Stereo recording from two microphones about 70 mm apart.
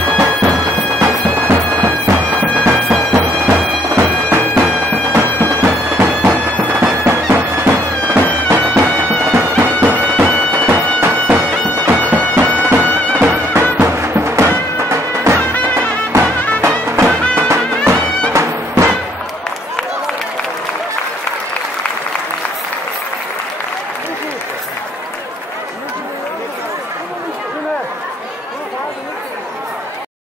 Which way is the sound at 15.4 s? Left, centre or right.
Left.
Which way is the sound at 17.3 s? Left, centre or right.
Right.